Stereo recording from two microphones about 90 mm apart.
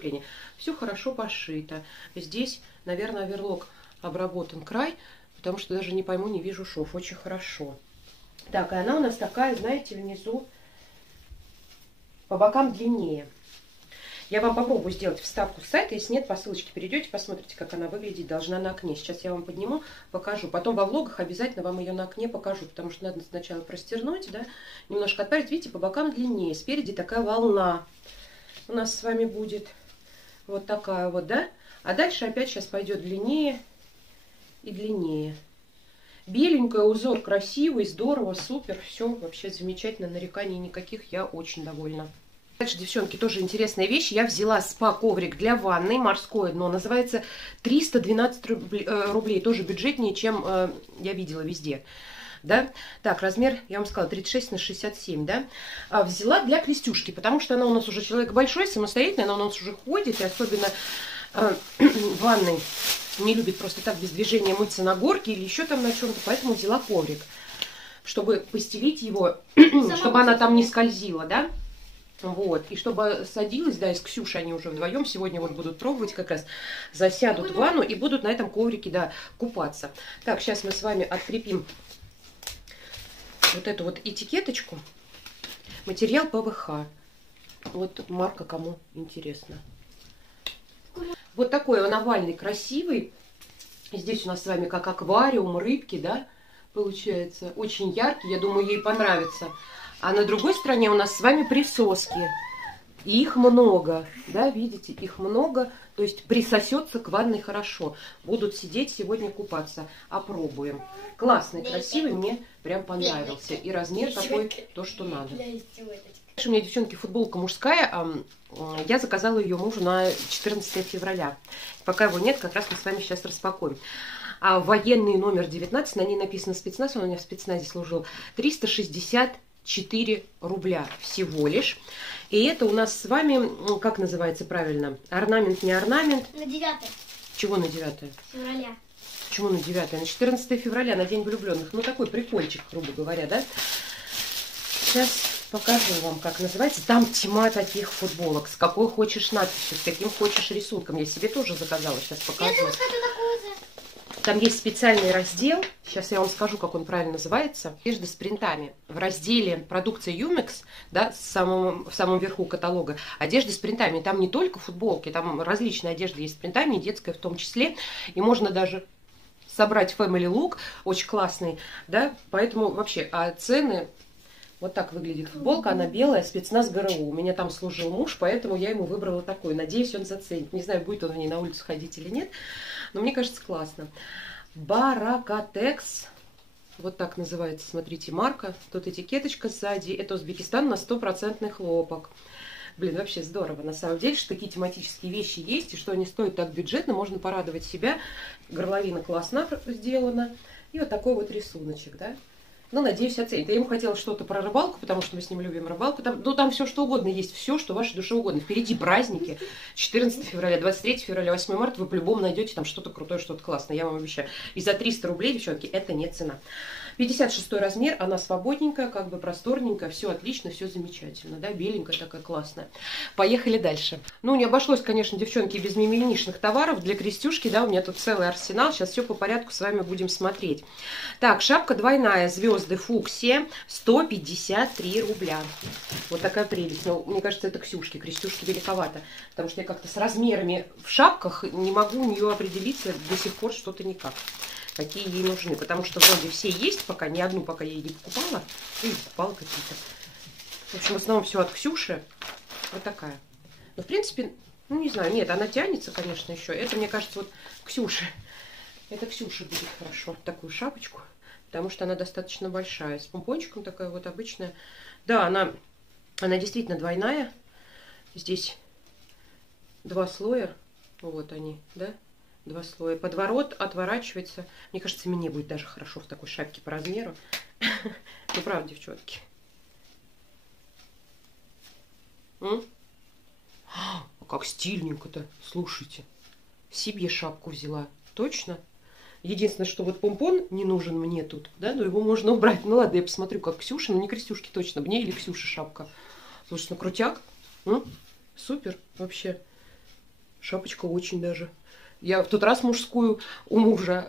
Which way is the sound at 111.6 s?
20° left (ahead or behind).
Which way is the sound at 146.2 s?
5° left (ahead or behind).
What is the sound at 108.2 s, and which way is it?
Speech, 15° left (ahead or behind).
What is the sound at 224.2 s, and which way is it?
Speech, 15° left (ahead or behind).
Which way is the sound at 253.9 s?
5° left (ahead or behind).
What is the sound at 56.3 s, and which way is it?
Speech, 45° right (ahead or behind).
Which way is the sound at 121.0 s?
20° right (ahead or behind).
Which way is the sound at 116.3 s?
15° left (ahead or behind).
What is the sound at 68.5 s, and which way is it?
Speech, 20° left (ahead or behind).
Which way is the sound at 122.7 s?
15° left (ahead or behind).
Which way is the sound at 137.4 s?
5° left (ahead or behind).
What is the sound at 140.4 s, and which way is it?
Speech, 15° right (ahead or behind).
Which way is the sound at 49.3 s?
5° left (ahead or behind).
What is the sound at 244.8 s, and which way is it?
Speech, 15° left (ahead or behind).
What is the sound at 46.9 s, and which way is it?
Speech, 10° right (ahead or behind).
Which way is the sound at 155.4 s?
20° right (ahead or behind).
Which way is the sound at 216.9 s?
Centre (ahead or behind).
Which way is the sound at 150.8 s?
15° left (ahead or behind).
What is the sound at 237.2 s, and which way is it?
Speech, 20° right (ahead or behind).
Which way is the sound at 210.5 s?
10° left (ahead or behind).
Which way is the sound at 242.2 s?
20° left (ahead or behind).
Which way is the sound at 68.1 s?
5° left (ahead or behind).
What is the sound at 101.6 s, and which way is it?
Speech, 25° right (ahead or behind).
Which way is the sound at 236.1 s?
15° left (ahead or behind).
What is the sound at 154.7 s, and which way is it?
Speech, 10° right (ahead or behind).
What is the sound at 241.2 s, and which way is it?
Speech, 5° right (ahead or behind).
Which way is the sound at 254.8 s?
15° left (ahead or behind).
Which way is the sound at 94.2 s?
10° left (ahead or behind).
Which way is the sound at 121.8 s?
5° right (ahead or behind).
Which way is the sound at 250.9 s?
15° right (ahead or behind).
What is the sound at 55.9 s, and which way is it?
A woman's voice, 25° right (ahead or behind).